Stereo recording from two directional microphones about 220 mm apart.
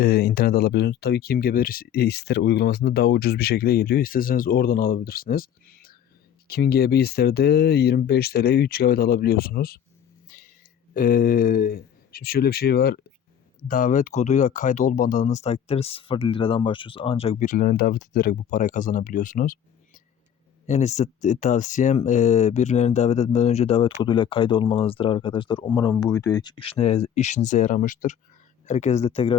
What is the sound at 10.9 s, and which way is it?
Speech, 40° left (ahead or behind).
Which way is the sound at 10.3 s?
35° left (ahead or behind).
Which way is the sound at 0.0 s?
45° left (ahead or behind).